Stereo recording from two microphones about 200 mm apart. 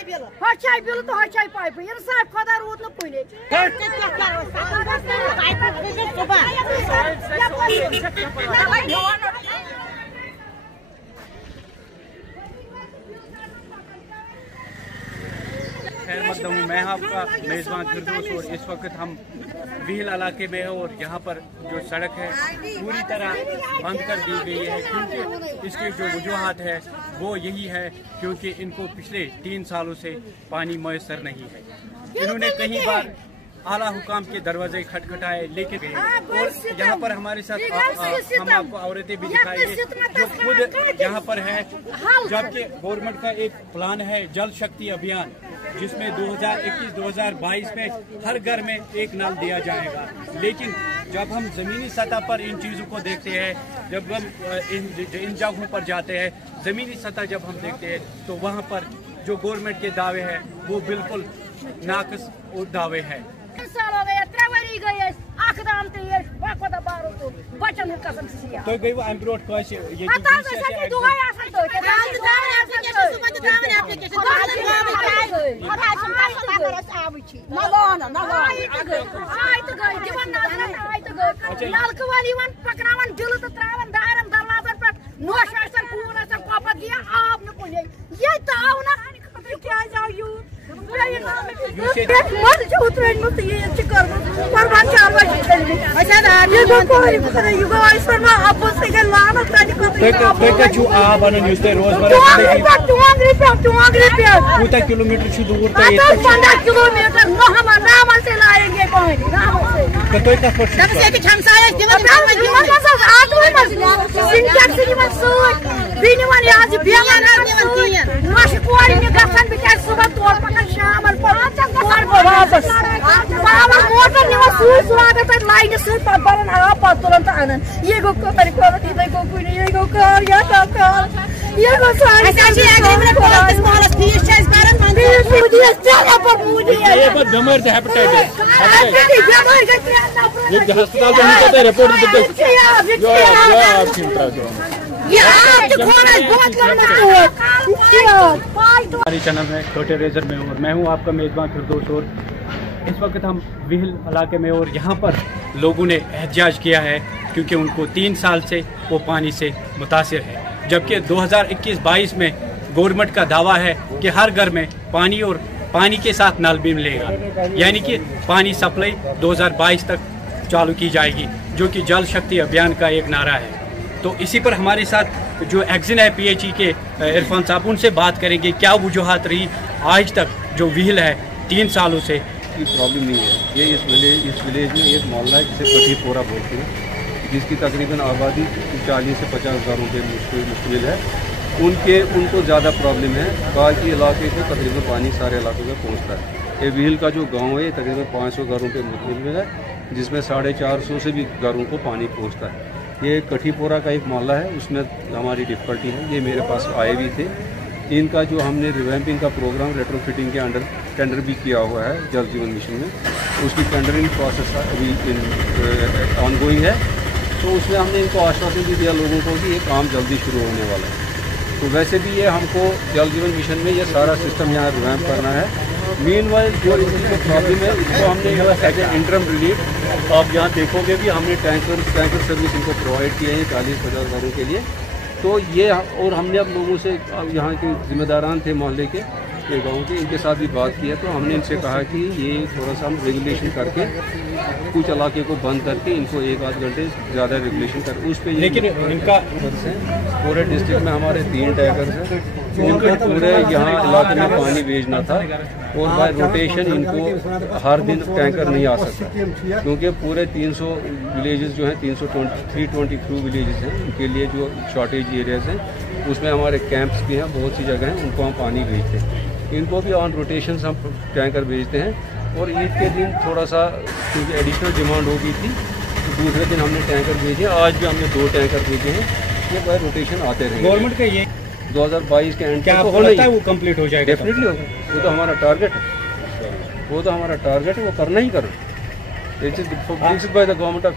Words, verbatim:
Haçay bilu to haçay paypı. Yarı sahip kadar uğurlu kuyunu. खैर मकदम मैं आपका मेज़बान फिरदौस और इस वक्त हम व्हील इलाके में है और यहाँ पर जो सड़क है पूरी तरह बंद कर दी गई है क्योंकि इसकी जो वजूहात है वो यही है क्योंकि इनको पिछले तीन सालों से पानी मैसर नहीं है। इन्होंने कई बार आला हुकाम के दरवाजे खटखटाए लेकिन और यहाँ पर हमारे साथ आ, आ, हम आपको औरतें भी दिखाएंगे जो खुद यहाँ पर है जबकि गवर्नमेंट का एक प्लान है जल शक्ति अभियान जिसमें दो हज़ार इक्कीस दो हज़ार बाईस में हर घर में एक नल दिया जाएगा। लेकिन जब हम जमीनी सतह पर इन चीज़ों को देखते हैं जब हम इन इन जगहों पर जाते हैं जमीनी सतह जब हम देखते हैं तो वहाँ पर जो गवर्नमेंट के दावे हैं वो बिल्कुल नाकस और दावे हैं। तो गई वो एम्ब्रोड का ये किलोमीटर दूर ये गो तरीको ये गो कुछ ये गो कार या कार ये गो सारी ऐसे एग्रीमेंट को इस मालस फीस चार्ज करन मुझे मुझे चला पर मुझे ये पर बीमार है हेपेटाइटिस बीमार के ये अस्पताल में निकलते रिपोर्ट देते जो आप चिंता जो ये आप खोना बहुत लंबा तो हमारे चैनल में छोटे रेजर में और मैं हूं आपका मेजबान फिरदौस और इस वक्त हम व्हील इलाके में और यहाँ पर लोगों ने एहतजाज किया है क्योंकि उनको तीन साल से वो पानी से मुतासिर है जबकि दो हज़ार इक्कीस बाईस में गवर्नमेंट का दावा है कि हर घर में पानी और पानी के साथ नल भी मिलेगा यानी कि पानी सप्लाई दो हज़ार बाईस तक चालू की जाएगी जो कि जल शक्ति अभियान का एक नारा है। तो इसी पर हमारे साथ जो एक्जिन है पीएचई के इरफान साहब उनसे बात करेंगे क्या वजूहात रही आज तक जो व्हील है तीन सालों से प्रॉब्लम नहीं है। ये इस विलेज इस विलेज में एक मोहल्ला है जिसे कटीरपोरा बोलते हैं जिसकी तकरीबन आबादी चालीस से पचास हज़ारों के मुश्किल है। उनके उनको ज़्यादा प्रॉब्लम है बाकी इलाके से तकरीबन पानी सारे इलाकों में पहुंचता है। ये व्हील का जो गांव है तकरीबन पाँच सौ घरों के मुश्किल है जिसमें साढ़े चार सौ से भी घरों को पानी पहुँचता है। ये कटीरपोरा का एक मोहल्ला है उसमें हमारी डिफ़िकल्टी है। ये मेरे पास आए भी थे। इनका जो हमने रिवैम्पिंग का प्रोग्राम रेट्रोफिटिंग के अंडर टेंडर भी किया हुआ है जल जीवन मिशन में उसकी टेंडरिंग प्रोसेस अभी ऑन गोइंग है। तो उसमें हमने इनको आश्वासन भी दिया लोगों को कि ये काम जल्दी शुरू होने वाला है। तो वैसे भी ये हमको जल जीवन मिशन में ये सारा सिस्टम यहाँ रिवैम्प करना है। मीनवाइल जो इनकी जो प्रॉब्लम है इसको हमने एज ए इंटरम रिलीफ आप यहाँ देखोगे भी हमने टैंकर टैंकर सर्विस इनको प्रोवाइड किए हैं चालीस पचास घरों के लिए। तो ये और हमने अब लोगों से यहाँ के जिम्मेदारान थे मोहल्ले के के गाँव के इनके साथ भी बात की है। तो हमने इनसे कहा कि ये थोड़ा सा हम रेगुलेशन करके कुछ इलाके को बंद करके इनको एक आध घंटे ज़्यादा रेगुलेशन कर उस पर लेकिन इनका पूरे डिस्ट्रिक्ट में हमारे तीन टैंकर्स हैं जिनको पूरे यहाँ इलाके में पानी भेजना था और बाय रोटेशन इनको हर दिन टैंकर नहीं आ सकता क्योंकि पूरे तीन सौ विलेजेस जो हैं तीन सौ थ्री ट्वेंटी टू विलेजेस हैं उनके लिए जो शॉर्टेज एरियाज हैं उसमें हमारे कैंप्स भी हैं बहुत सी जगह हैं उनको हम पानी भेजते हैं। इनको भी ऑन रोटेशन हम टैंकर भेजते हैं और ईद के दिन थोड़ा सा क्योंकि एडिशनल डिमांड हो गई थी तो दूसरे दिन हमने टैंकर भेजे। आज भी हमने दो टैंकर भेजे हैं ये बाय रोटेशन आते रहेंगे। गवर्नमेंट का ये दो हज़ार बाईस के एंड क्या आपको लगता है वो कंप्लीट हो जाएगा? डेफिनेटली होगा वो तो हमारा टारगेट है वो तो हमारा टारगेट है वो करना ही करना। It's by the government of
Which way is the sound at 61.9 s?
5° right (ahead or behind).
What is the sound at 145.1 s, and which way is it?
Speech, 50° right (ahead or behind).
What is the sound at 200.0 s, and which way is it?
Speech, 5° left (ahead or behind).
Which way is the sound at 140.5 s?
35° left (ahead or behind).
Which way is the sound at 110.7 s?
55° right (ahead or behind).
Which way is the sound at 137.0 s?
35° left (ahead or behind).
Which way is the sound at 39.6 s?
40° right (ahead or behind).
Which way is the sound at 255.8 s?
5° left (ahead or behind).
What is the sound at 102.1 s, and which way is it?
Speech, centre (ahead or behind).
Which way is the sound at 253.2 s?
5° left (ahead or behind).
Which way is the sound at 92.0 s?
Centre (ahead or behind).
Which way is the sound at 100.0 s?
40° left (ahead or behind).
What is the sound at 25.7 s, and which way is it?
Speech, 60° right (ahead or behind).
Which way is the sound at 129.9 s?
Centre (ahead or behind).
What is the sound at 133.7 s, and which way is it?
Vehicle, 40° right (ahead or behind).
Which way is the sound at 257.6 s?
5° left (ahead or behind).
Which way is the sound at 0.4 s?
Centre (ahead or behind).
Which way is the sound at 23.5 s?
30° right (ahead or behind).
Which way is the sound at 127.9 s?
Centre (ahead or behind).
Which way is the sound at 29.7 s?
5° right (ahead or behind).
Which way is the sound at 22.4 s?
50° right (ahead or behind).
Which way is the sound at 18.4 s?
Centre (ahead or behind).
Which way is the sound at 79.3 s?
5° right (ahead or behind).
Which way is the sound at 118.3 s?
Centre (ahead or behind).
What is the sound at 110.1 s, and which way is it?
Speech, 40° left (ahead or behind).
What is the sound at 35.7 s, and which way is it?
Speech, 40° right (ahead or behind).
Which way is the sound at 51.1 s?
30° left (ahead or behind).